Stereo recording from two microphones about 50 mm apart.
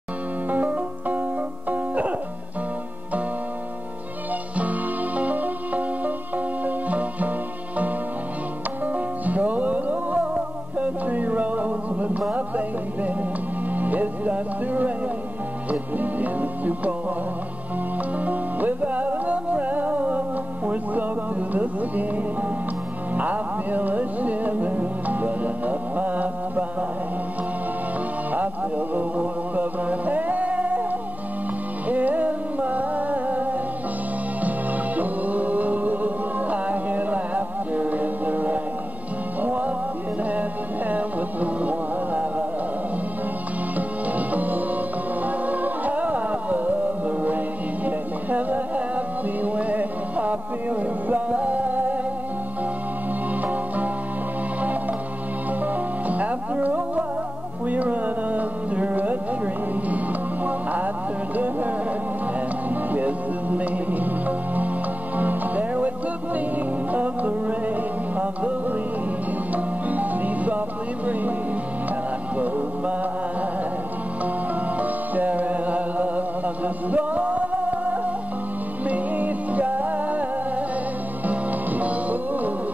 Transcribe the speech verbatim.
Country roads with my baby. It starts to rain, it begins to pour. Without an umbrella, we're soaked to the skin. I feel a shiver running up my spine. I feel the warmth of her hair in mine. Ooh, I hear laughter in the rain, walking hand in hand with the one I love. How I love the rainy day and the happy way I feel inside. After a while, we run under a tree. I turn to her and she kisses me. There with the beat of the rain on the leaves, she softly breathes and I close my eyes, sharing our love under stormy skies. Ooh.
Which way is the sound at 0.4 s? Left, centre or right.
Right.